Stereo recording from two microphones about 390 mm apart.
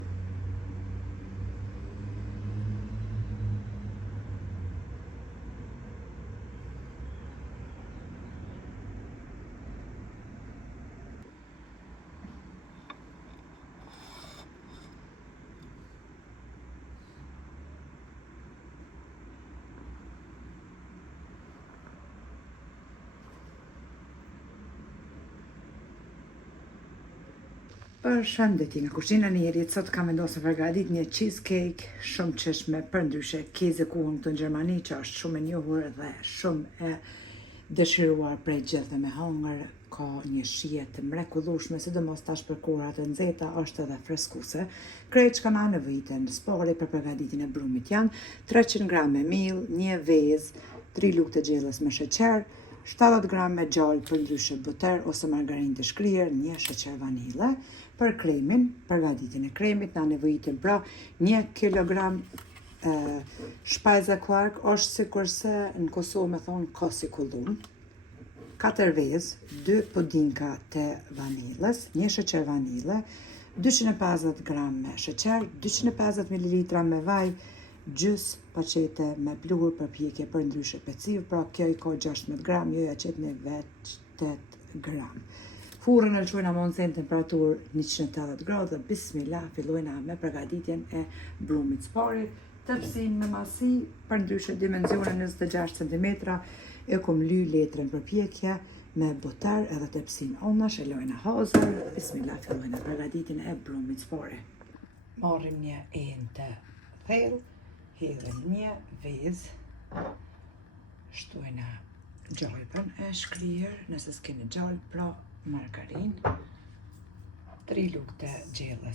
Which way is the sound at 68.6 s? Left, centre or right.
Centre.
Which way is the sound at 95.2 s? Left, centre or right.
Left.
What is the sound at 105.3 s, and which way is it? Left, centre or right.
Speech, centre.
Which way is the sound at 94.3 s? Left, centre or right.
Left.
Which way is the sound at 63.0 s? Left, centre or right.
Centre.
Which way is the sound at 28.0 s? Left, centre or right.
Centre.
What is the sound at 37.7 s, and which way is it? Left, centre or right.
A man's voice, centre.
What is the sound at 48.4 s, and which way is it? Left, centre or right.
A woman's voice, centre.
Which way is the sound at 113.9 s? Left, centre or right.
Right.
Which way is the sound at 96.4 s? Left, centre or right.
Centre.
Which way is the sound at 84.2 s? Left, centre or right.
Centre.